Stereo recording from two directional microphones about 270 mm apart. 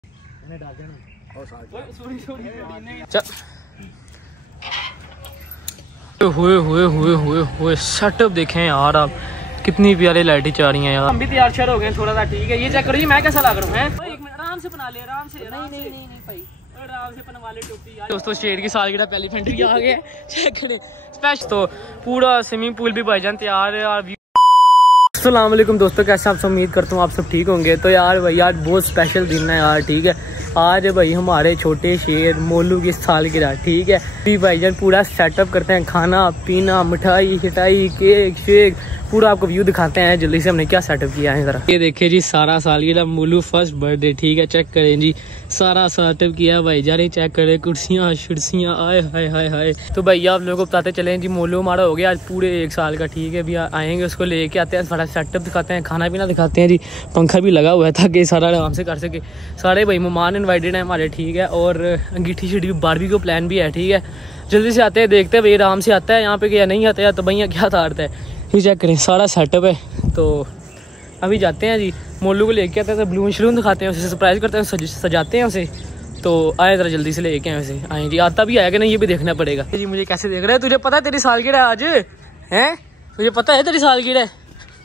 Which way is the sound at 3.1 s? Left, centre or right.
Centre.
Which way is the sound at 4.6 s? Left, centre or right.
Left.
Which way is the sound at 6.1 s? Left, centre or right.
Centre.